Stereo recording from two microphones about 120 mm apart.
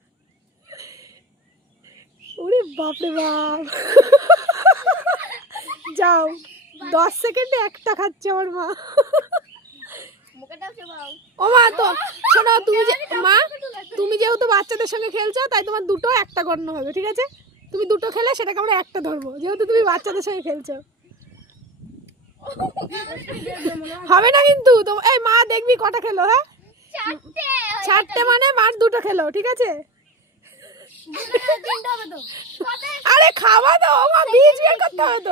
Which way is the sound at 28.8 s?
20° right (ahead or behind).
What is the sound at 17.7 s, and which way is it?
Speech, 35° right (ahead or behind).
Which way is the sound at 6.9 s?
25° right (ahead or behind).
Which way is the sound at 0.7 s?
30° right (ahead or behind).